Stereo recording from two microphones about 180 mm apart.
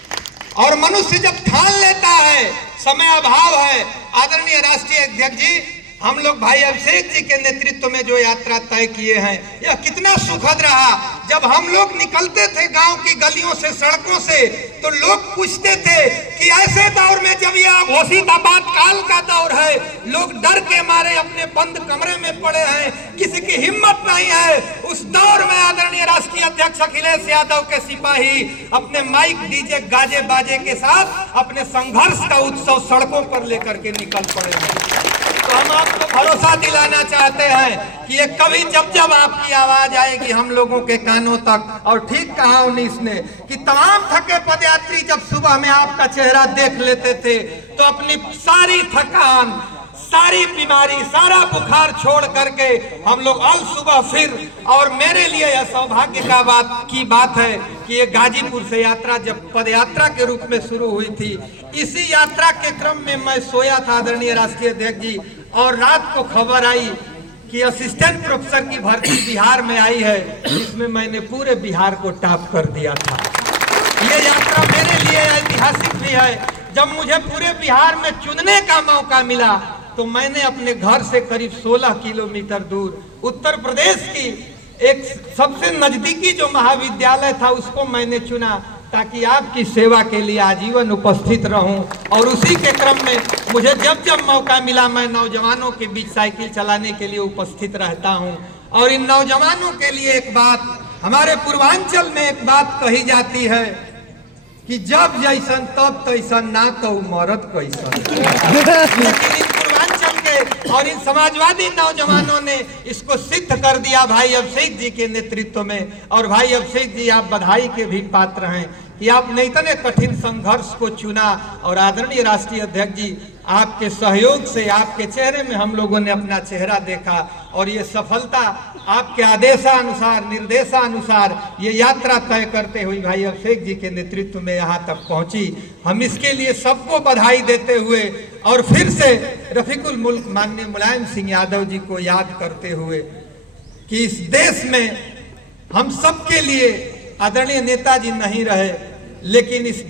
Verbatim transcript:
और मनुष्य जब ठान लेता है समय अभाव है, आदरणीय राष्ट्रीय अध्यक्ष जी, हम लोग भाई अभिषेक जी के नेतृत्व में जो यात्रा तय किए हैं, यह कितना सुखद रहा। जब हम लोग निकलते थे गांव की गलियों से, सड़कों से, तो लोग पूछते थे कि ऐसे दौर में जब यह घोषित आपातकाल का दौर है, लोग डर के मारे अपने बंद कमरे में पड़े हैं, किसी की हिम्मत नहीं है। उस दौर में आदरणीय राष्ट्रीय अध्यक्ष अखिलेश यादव के सिपाही अपने माइक डीजे गाजे बाजे के साथ अपने संघर्ष का उत्सव सड़कों पर लेकर के निकल पड़े हैं। तो हम आपको भरोसा दिलाना चाहते हैं कि ये कभी जब जब आपकी आवाज आएगी हम लोगों के कानों तक, और ठीक कहा उन्नीस ने कि तमाम थके पदयात्री जब सुबह में आपका चेहरा देख लेते थे तो अपनी सारी थकान, सारी बीमारी, सारा बुखार छोड़ करके हम लोग अल सुबह फिर, और मेरे लिए यह सौभाग्य का बात की बात है कि ये गाजीपुर से यात्रा जब पदयात्रा के रूप में शुरू हुई थी, इसी यात्रा के क्रम में मैं सोया था आदरणीय राष्ट्रीय अध्यक्ष जी, और रात को खबर आई कि असिस्टेंट प्रोफेसर की भर्ती बिहार में आई है, जिसमें मैंने पूरे बिहार को टॉप कर दिया था। ये यात्रा मेरे लिए ऐतिहासिक भी है। जब मुझे पूरे बिहार में चुनने का मौका मिला तो मैंने अपने घर से करीब सोलह किलोमीटर दूर उत्तर प्रदेश की एक सबसे नजदीकी जो महाविद्यालय था उसको मैंने चुना, ताकि आपकी सेवा के लिए आजीवन उपस्थित रहूं। और उसी के क्रम में मुझे जब जब मौका मिला मैं नौजवानों के बीच साइकिल चलाने के लिए उपस्थित रहता हूं। और इन नौजवानों के लिए एक बात, हमारे पूर्वांचल में एक बात कही जाती है कि जब जैसन तब तैसन, ना तो मरद कैसन। लेकिन इन पूर्वांचल के और इन समाजवादी नौजवानों ने इसको सिद्ध कर दिया भाई अभिषेक जी के नेतृत्व में। और भाई अभिषेक जी, आप बधाई के भी पात्र हैं कि आपने इतने कठिन संघर्ष को चुना। और आदरणीय राष्ट्रीय अध्यक्ष जी, आपके सहयोग से आपके चेहरे में हम लोगों ने अपना चेहरा देखा, और ये सफलता आपके आदेशानुसार, निर्देशानुसार ये यात्रा तय करते हुए भाई अभिषेक जी के नेतृत्व में यहाँ तक पहुँची। हम इसके लिए सबको बधाई देते हुए और फिर से रफीकुल मुल्क माननीय मुलायम सिंह यादव जी को याद करते हुए कि इस देश में हम सबके लिए आदरणीय नेताजी नहीं रहे, लेकिन इस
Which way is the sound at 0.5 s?
65° left (ahead or behind).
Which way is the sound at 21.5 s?
50° left (ahead or behind).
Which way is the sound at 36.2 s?
50° left (ahead or behind).